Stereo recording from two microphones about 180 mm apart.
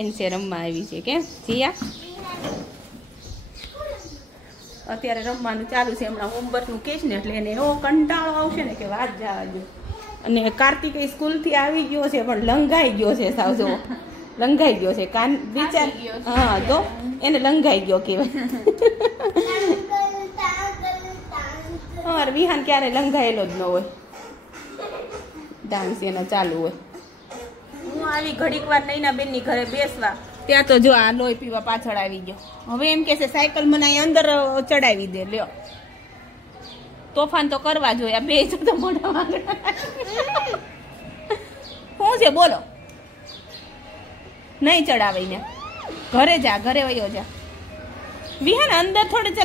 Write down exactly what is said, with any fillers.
છે રમવા આવી છે કે જીયા અત્યારે રમવાનું ચાલુ છે હમણાં હોમવર્કનું કહીશ ને એટલે એને એવો કંટાળો આવશે ને કે વાત જવા દો અને કાર્તિક સ્કૂલથી આવી ગયો છે પણ લંઘાઈ ગયો છે સાવ જો લંઘાઈ ગયો છે કાન વિચાર હા તો એને લંઘાઈ ગયો કહેવાય હા વિહાન ક્યારે લંઘાયેલો જ ન હોય ડાન્સ એના ચાલુ હોય હું આવી ઘડીક વાર નૈના બેન ની ઘરે બેસવા ત્યાં તો જો આ લોહી પીવા પાછળ આવી ગયો હવે એમ કે છે સાયકલ મને અહીં અંદર ચડાવી દે લ્યો તોફાન તો કરવા જોઈએ આ બે તો મોઢા શું છે બોલો નહીં ચડાવીને ઘરે જા ઘરે વયો જા વિહાન અંદર થોડે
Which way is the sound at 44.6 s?
15° left (ahead or behind).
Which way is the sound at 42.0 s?
10° left (ahead or behind).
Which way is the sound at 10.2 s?
35° left (ahead or behind).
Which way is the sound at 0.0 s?
Centre (ahead or behind).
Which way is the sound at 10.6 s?
20° left (ahead or behind).